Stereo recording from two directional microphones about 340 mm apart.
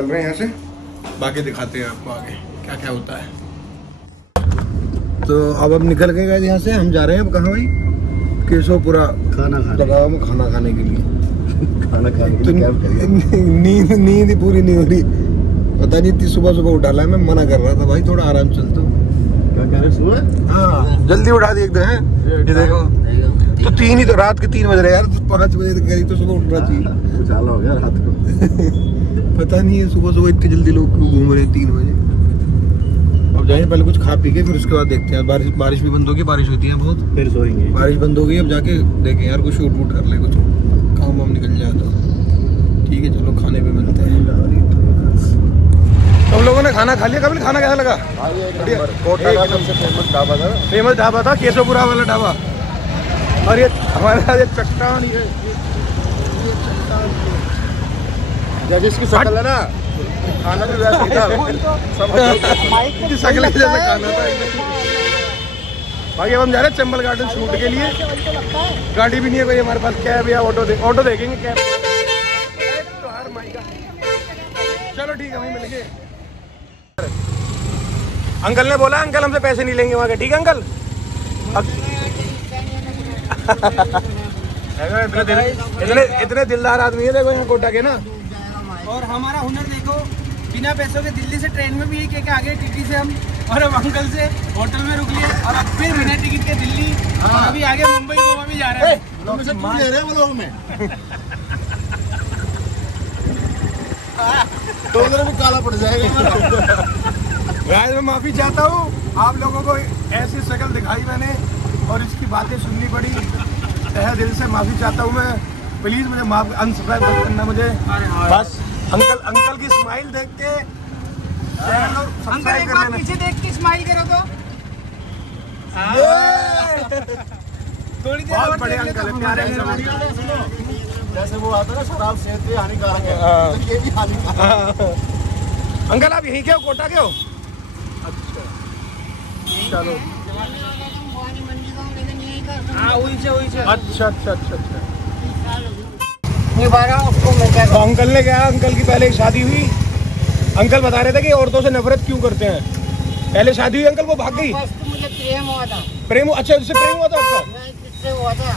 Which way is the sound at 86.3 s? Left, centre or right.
Centre.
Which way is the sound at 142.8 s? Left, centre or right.
Left.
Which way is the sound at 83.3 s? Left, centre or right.
Centre.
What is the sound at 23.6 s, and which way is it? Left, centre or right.
Speech, centre.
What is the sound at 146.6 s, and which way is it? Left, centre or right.
Speech, centre.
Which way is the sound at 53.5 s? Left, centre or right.
Centre.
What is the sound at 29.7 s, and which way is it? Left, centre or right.
Speech, left.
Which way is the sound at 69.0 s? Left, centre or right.
Centre.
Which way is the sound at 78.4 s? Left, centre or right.
Centre.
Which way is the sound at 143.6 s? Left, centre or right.
Centre.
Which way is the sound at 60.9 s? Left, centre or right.
Centre.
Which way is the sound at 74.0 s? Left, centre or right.
Right.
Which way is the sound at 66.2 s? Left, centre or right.
Centre.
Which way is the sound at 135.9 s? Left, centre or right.
Left.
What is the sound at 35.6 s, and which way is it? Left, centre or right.
Speech, left.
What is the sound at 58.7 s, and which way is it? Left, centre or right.
Speech, right.